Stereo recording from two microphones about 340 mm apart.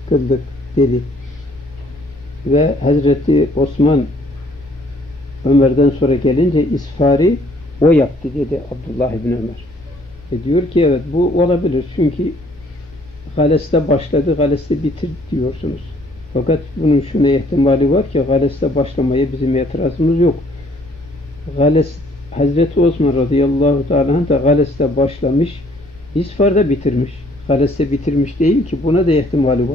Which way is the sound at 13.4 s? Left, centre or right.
Centre.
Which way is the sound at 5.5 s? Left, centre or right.
Centre.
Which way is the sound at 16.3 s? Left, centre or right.
Centre.